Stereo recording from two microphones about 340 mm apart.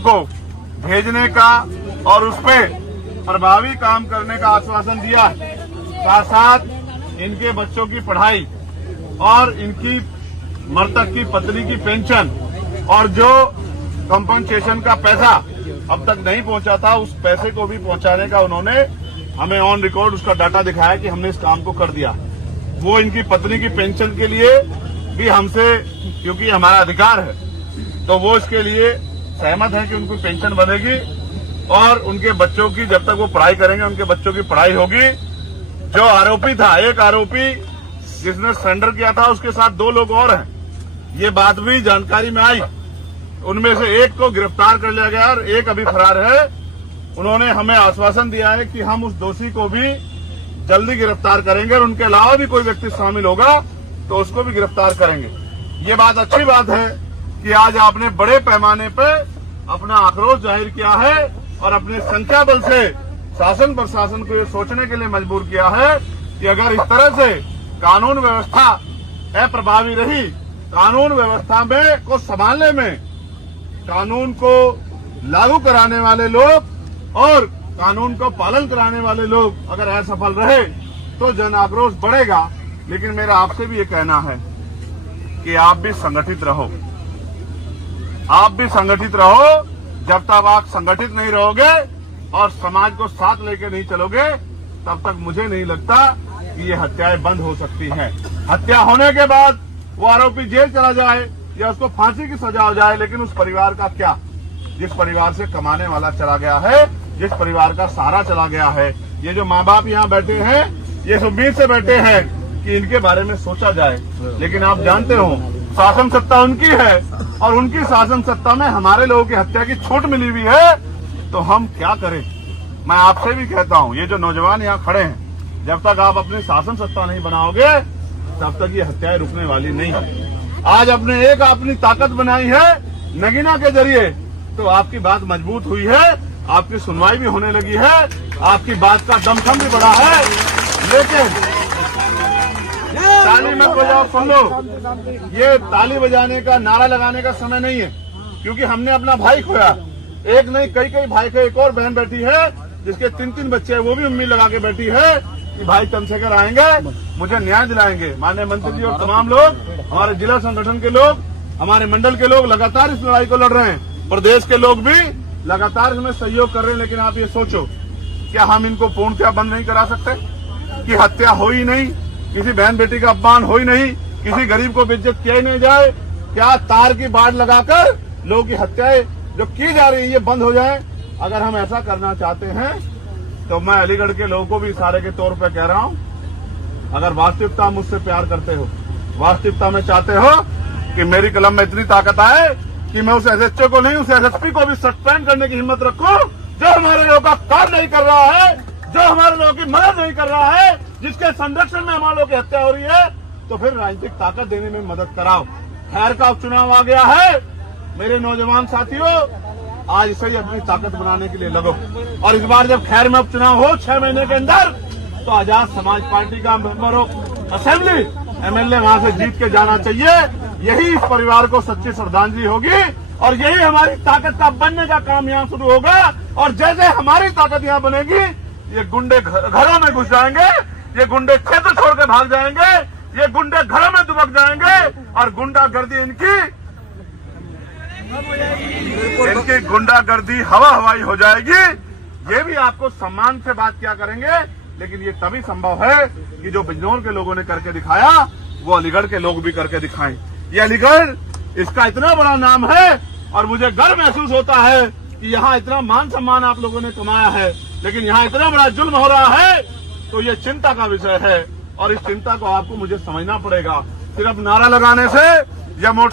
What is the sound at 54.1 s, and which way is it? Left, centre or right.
A man's voice, centre.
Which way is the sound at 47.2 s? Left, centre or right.
Centre.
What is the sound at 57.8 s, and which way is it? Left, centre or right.
Speech, centre.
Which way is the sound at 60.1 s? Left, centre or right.
Centre.